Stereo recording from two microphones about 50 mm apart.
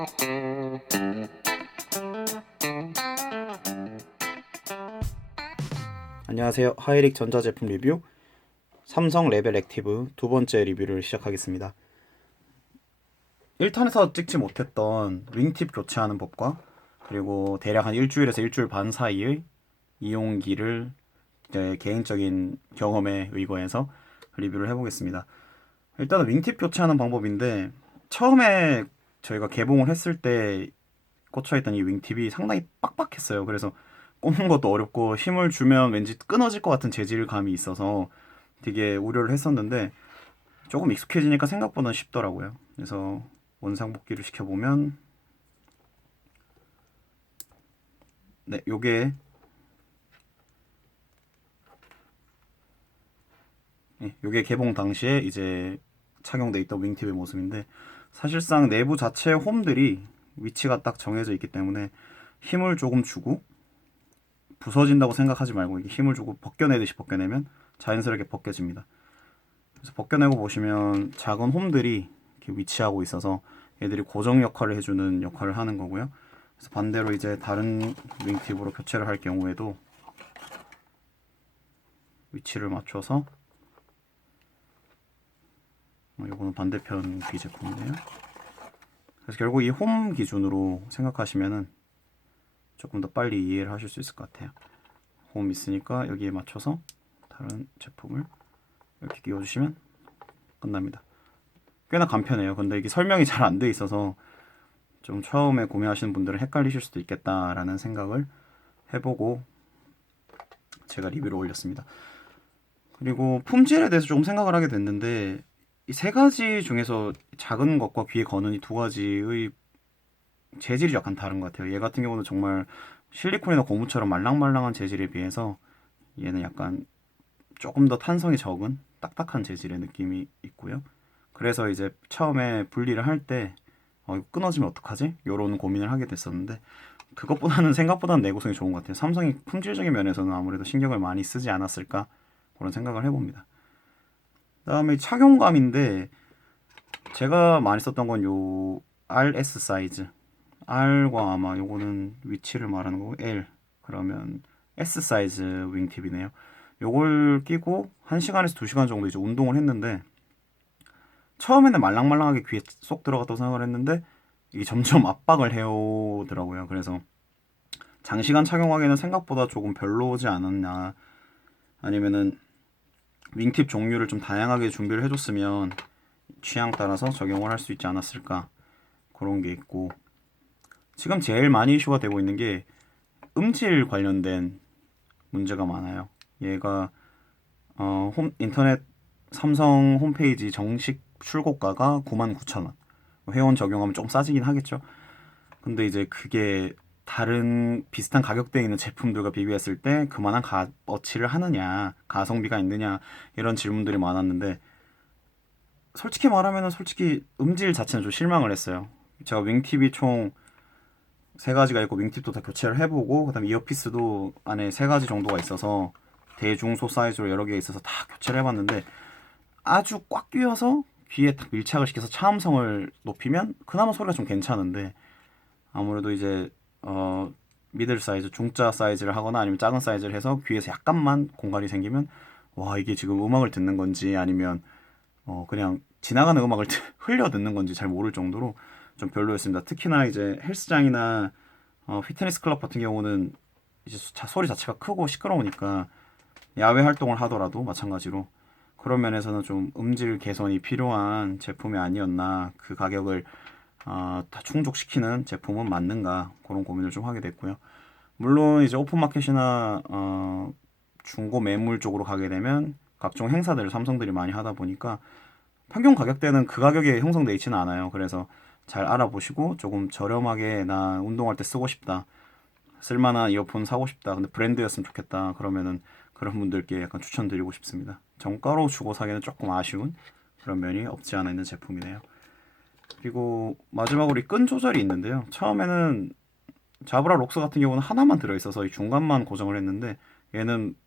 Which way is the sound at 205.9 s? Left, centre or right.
Left.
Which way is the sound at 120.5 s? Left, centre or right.
Left.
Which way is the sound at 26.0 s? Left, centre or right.
Left.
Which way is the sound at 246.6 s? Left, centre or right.
Left.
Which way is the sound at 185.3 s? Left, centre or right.
Left.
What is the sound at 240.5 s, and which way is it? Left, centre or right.
Speech, centre.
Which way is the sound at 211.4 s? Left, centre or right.
Left.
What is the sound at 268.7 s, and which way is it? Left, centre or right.
Speech, left.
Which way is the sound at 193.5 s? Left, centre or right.
Left.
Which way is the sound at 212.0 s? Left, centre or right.
Left.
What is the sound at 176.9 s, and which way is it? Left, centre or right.
Speech, left.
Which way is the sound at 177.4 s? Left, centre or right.
Left.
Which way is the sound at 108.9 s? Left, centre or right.
Left.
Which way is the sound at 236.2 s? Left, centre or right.
Left.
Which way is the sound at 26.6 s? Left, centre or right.
Left.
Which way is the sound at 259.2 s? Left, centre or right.
Left.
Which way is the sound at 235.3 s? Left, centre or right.
Left.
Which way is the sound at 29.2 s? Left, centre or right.
Left.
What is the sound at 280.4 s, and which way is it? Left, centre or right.
Speech, left.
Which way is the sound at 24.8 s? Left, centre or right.
Left.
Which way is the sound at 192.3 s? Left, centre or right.
Left.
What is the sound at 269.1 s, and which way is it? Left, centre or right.
Speech, left.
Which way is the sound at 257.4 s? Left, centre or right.
Centre.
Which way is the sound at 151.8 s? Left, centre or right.
Left.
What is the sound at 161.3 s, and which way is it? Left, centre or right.
Speech, left.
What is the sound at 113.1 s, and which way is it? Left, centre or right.
Speech, left.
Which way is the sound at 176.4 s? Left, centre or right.
Left.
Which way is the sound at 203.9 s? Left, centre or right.
Left.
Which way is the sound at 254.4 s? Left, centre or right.
Left.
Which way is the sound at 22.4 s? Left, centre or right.
Left.